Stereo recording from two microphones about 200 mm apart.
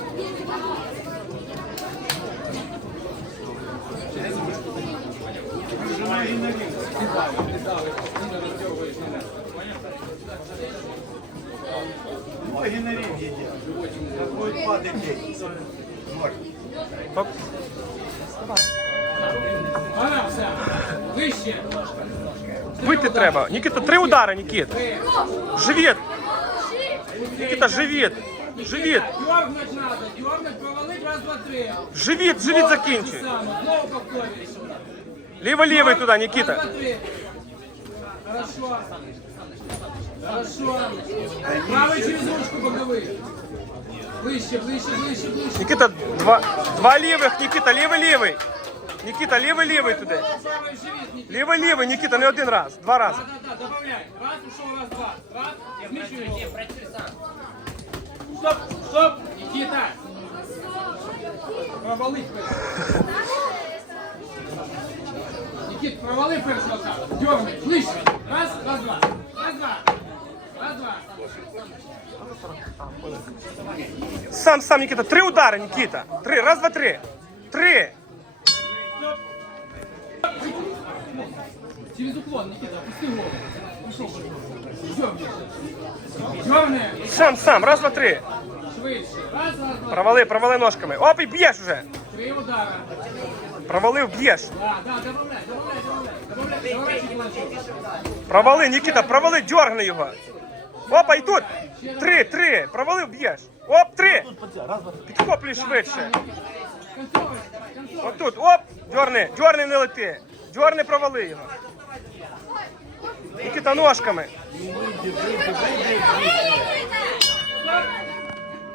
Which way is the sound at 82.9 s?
5° right (ahead or behind).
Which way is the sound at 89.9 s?
10° right (ahead or behind).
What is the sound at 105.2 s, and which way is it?
A man's voice, 10° right (ahead or behind).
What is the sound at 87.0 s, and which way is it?
Speech, 10° right (ahead or behind).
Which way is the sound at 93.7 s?
10° right (ahead or behind).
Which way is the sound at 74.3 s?
15° right (ahead or behind).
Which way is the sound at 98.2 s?
10° right (ahead or behind).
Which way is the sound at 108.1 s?
10° right (ahead or behind).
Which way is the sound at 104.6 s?
25° right (ahead or behind).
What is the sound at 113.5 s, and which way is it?
A man's voice, 10° right (ahead or behind).